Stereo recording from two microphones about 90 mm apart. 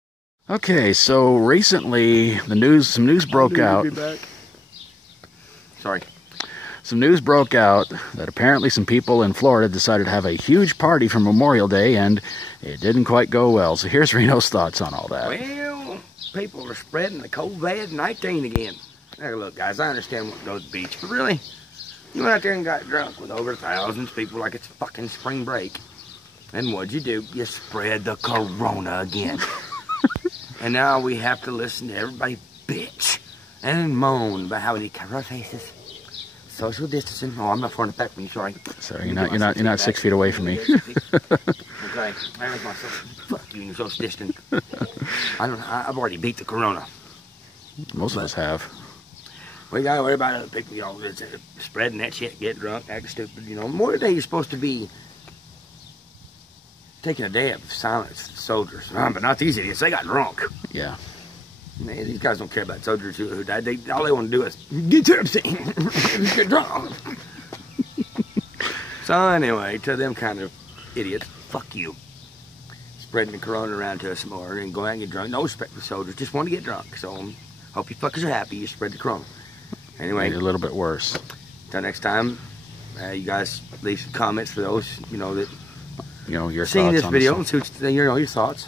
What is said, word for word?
Okay, so recently the news, some news broke out. Sorry. Some news broke out that apparently some people in Florida decided to have a huge party for Memorial Day, and it didn't quite go well. So here's Reno's thoughts on all that. Well, people are spreading the COVID nineteen again. Now look, guys, I understand what goes to the beach, but really, you went out there and got drunk with over thousands of people like it's fucking spring break. And what'd you do? You spread the corona again. And now we have to listen to everybody bitch and moan about how we need cover our faces. Social distancing. Oh, I'm not far enough back from you, sorry. Sorry, you're not, you're not, you're not six feet away from me. Okay, I like myself. Fuck you and your social distance. I don't, I, I've already beat the corona. Most but of us have. We gotta worry about other people, y'all. Spreading that shit, get drunk, act stupid. You know, Memorial Day you're supposed to be taking a day of silence for the soldiers. But not these idiots. They got drunk. Yeah. Man, these guys don't care about soldiers who, who died. They, all they want to do is get tipsy, get drunk. So anyway, to them kind of idiots, fuck you. Spreading the corona around to us some more and go out and get drunk. No respect for soldiers. Just want to get drunk. So um, hope you fuckers are happy. You spread the corona. Anyway, maybe a little bit worse. Till next time, uh, you guys leave some comments for those you know that you know your seeing this video and see what, you know your thoughts.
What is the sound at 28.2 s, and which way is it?
Speech, 10° left (ahead or behind).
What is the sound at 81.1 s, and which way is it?
Speech, 15° left (ahead or behind).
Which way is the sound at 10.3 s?
50° left (ahead or behind).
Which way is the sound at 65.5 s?
25° left (ahead or behind).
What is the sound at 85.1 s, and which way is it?
Speech, 25° left (ahead or behind).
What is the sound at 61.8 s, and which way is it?
Speech, 35° left (ahead or behind).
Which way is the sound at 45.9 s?
15° left (ahead or behind).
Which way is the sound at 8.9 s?
25° left (ahead or behind).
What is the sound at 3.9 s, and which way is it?
Speech, 5° left (ahead or behind).